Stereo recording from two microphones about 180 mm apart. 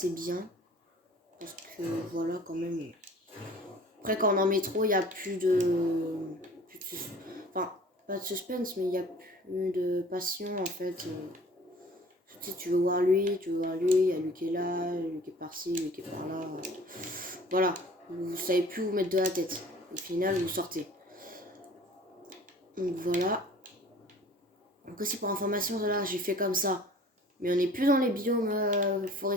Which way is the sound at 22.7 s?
50° right (ahead or behind).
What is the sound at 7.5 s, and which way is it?
Speech, 50° right (ahead or behind).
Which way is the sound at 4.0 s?
50° right (ahead or behind).